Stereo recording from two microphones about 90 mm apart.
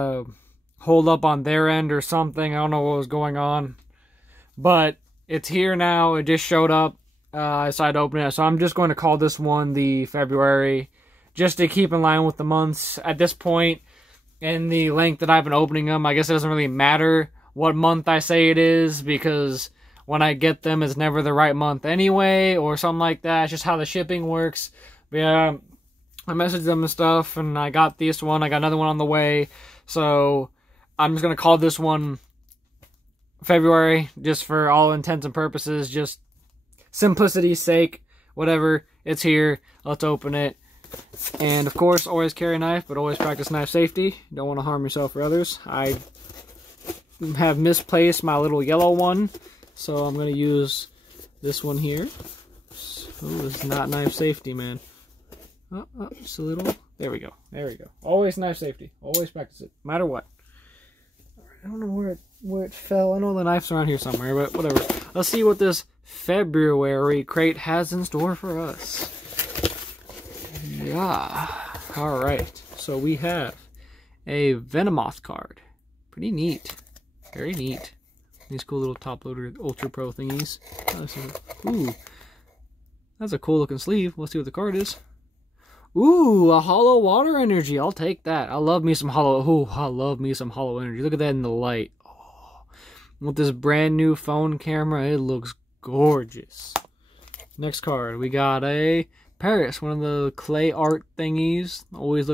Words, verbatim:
uh, hold up on their end or something. I don't know what was going on. But it's here now. It just showed up. Uh, I decided to open it. So I'm just going to call this one the February, just to keep in line with the months. At this point, in the length that I've been opening them, I guess it doesn't really matter what month I say it is, because when I get them, it's never the right month anyway, or something like that. It's just how the shipping works. But yeah, I messaged them and stuff, and I got this one. I got another one on the way. So I'm just going to call this one February, just for all intents and purposes, just simplicity's sake. Whatever, it's here. Let's open it. And of course, always carry a knife, but always practice knife safety. You don't want to harm yourself or others. I have misplaced my little yellow one, so I'm going to use this one here. Oh, it's not knife safety, man. Oh, oh, just a little. There we go. There we go. Always knife safety. Always practice it, no matter what. I don't know where it, where it fell. I know the knife's around here somewhere, but whatever. Let's see what this February crate has in store for us. Yeah. Alright. So we have a Venomoth card. Pretty neat. Very neat. These cool little top loader Ultra Pro thingies. Ooh. That's a cool looking sleeve. Let's see what the card is. Ooh, a Hollow Water Energy. I'll take that. I love me some Hollow. Oh, I love me some Hollow Energy. Look at that in the light. Oh. With this brand new phone camera, it looks gorgeous. Next card, we got a Paris, one of the clay art thingies. Always look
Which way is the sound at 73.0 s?
30° left (ahead or behind).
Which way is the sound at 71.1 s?
5° right (ahead or behind).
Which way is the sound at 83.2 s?
5° left (ahead or behind).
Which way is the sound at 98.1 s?
10° left (ahead or behind).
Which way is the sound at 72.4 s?
45° left (ahead or behind).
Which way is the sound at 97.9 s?
30° left (ahead or behind).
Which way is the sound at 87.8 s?
5° left (ahead or behind).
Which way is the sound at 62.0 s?
40° right (ahead or behind).